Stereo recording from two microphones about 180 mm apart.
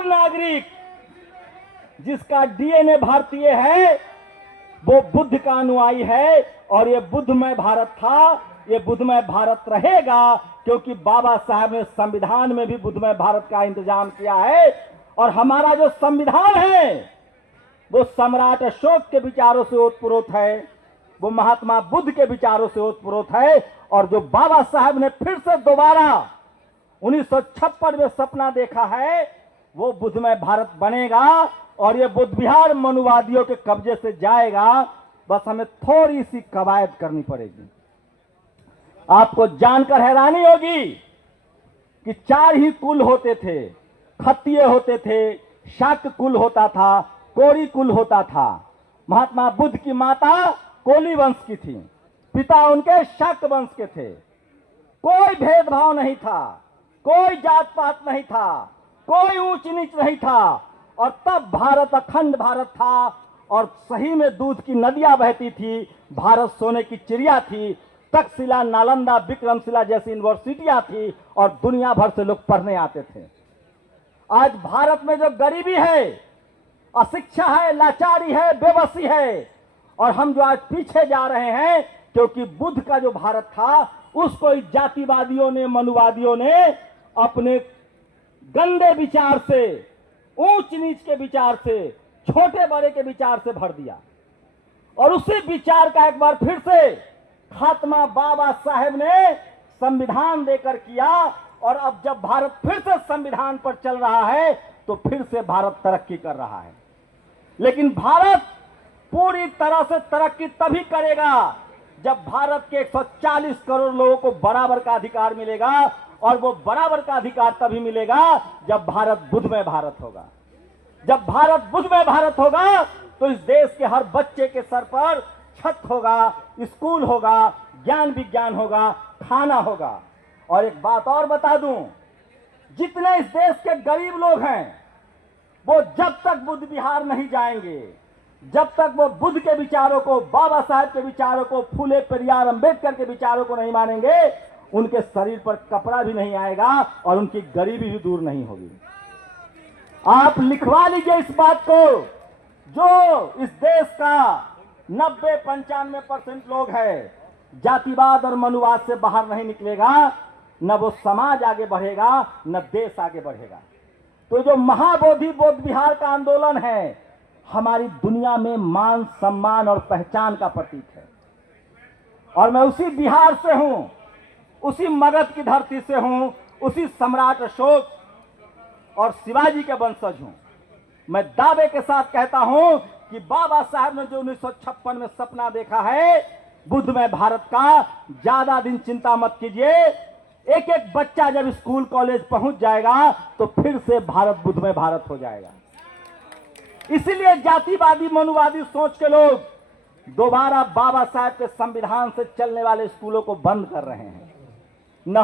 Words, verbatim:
नागरिक जिसका डीएनए भारतीय है वो बुद्ध का अनुयायी है और ये बुद्धमय भारत था, ये बुद्धमय भारत रहेगा, क्योंकि बाबा साहब ने संविधान में भी बुद्धमय भारत का इंतजाम किया है। और हमारा जो संविधान है वो सम्राट अशोक के विचारों से ओतप्रोत है, वो महात्मा बुद्ध के विचारों से ओतप्रोत है। और जो बाबा साहब ने फिर से दोबारा उन्नीस सौ छप्पन में सपना देखा है वो बुद्धमय भारत बनेगा और ये बुद्ध विहार मनुवादियों के कब्जे से जाएगा। बस हमें थोड़ी सी कवायद करनी पड़ेगी। आपको जानकर हैरानी होगी कि चार ही कुल होते थे, खत्तिय होते थे, शाक्त कुल होता था, कोरी कुल होता था। महात्मा बुद्ध की माता कोली वंश की थी, पिता उनके शाक्त वंश के थे। कोई भेदभाव नहीं था, कोई जात पात नहीं था, कोई ऊंच नीच नहीं था। और तब भारत अखंड भारत था और सही में दूध की नदियां बहती थी, भारत सोने की चिड़िया थी, तक्षशिला, नालंदा, विक्रमशिला जैसी यूनिवर्सिटियां थी और दुनिया भर से लोग पढ़ने आते थे। आज भारत में जो गरीबी है, अशिक्षा है, लाचारी है, बेबसी है और हम जो आज पीछे जा रहे हैं, क्योंकि बुद्ध का जो भारत था उसको जातिवादियों ने, मनुवादियों ने अपने गंदे विचार से, ऊंच नीच के विचार से, छोटे बड़े के विचार से भर दिया। और उसी विचार का एक बार फिर से खात्मा बाबा साहेब ने संविधान देकर किया। और अब जब भारत फिर से संविधान पर चल रहा है तो फिर से भारत तरक्की कर रहा है। लेकिन भारत पूरी तरह से तरक्की तभी करेगा जब भारत के एक सौ चालीस करोड़ लोगों को बराबर का अधिकार मिलेगा। और वो बराबर का अधिकार तभी मिलेगा जब भारत बुद्धमय भारत होगा। जब भारत बुद्धमय भारत होगा तो इस देश के हर बच्चे के सर पर छत होगा, स्कूल होगा, ज्ञान विज्ञान होगा, खाना होगा। और एक बात और बता दूं, जितने इस देश के गरीब लोग हैं वो जब तक बुद्ध विहार नहीं जाएंगे, जब तक वो बुद्ध के विचारों को, बाबा साहब के विचारों को, फूले पेरियार अंबेडकर के विचारों को नहीं मानेंगे, उनके शरीर पर कपड़ा भी नहीं आएगा और उनकी गरीबी भी दूर नहीं होगी। आप लिखवा लीजिए इस बात को। जो इस देश का नब्बे पंचानवे परसेंट लोग है जातिवाद और मनुवाद से बाहर नहीं निकलेगा, न वो समाज आगे बढ़ेगा, न देश आगे बढ़ेगा। तो जो महाबोधि बौद्ध विहार का आंदोलन है हमारी दुनिया में मान, सम्मान और पहचान का प्रतीक है। और मैं उसी बिहार से हूं, उसी मगध की धरती से हूं, उसी सम्राट अशोक और शिवाजी के वंशज हूं। मैं दावे के साथ कहता हूं कि बाबा साहब ने जो उन्नीस सौ छप्पन में सपना देखा है बुद्धमय भारत का, ज्यादा दिन चिंता मत कीजिए। एक एक बच्चा जब स्कूल कॉलेज पहुंच जाएगा तो फिर से भारत बुद्धमय भारत हो जाएगा। इसीलिए जातिवादी, मनुवादी सोच के लोग दोबारा बाबा साहब के संविधान से चलने वाले स्कूलों को बंद कर रहे हैं।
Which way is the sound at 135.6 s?
20° left (ahead or behind).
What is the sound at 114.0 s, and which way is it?
A man's voice, 5° left (ahead or behind).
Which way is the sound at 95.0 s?
35° left (ahead or behind).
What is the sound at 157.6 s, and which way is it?
A man's voice, 20° left (ahead or behind).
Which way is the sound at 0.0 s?
35° left (ahead or behind).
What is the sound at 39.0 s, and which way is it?
A man's voice, 15° left (ahead or behind).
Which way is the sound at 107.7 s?
Centre (ahead or behind).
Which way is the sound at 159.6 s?
20° left (ahead or behind).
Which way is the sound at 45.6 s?
15° left (ahead or behind).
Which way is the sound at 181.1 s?
10° left (ahead or behind).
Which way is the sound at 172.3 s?
25° left (ahead or behind).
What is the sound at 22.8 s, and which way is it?
A man's voice, 15° left (ahead or behind).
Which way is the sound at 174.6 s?
5° left (ahead or behind).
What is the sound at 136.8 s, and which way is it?
A man's voice, 20° left (ahead or behind).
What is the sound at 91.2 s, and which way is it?
Speech, 35° left (ahead or behind).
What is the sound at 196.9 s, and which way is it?
A man's voice, 10° left (ahead or behind).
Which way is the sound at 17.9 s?
35° left (ahead or behind).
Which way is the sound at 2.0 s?
35° left (ahead or behind).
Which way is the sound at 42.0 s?
15° left (ahead or behind).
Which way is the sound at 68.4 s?
15° left (ahead or behind).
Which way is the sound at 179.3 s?
10° left (ahead or behind).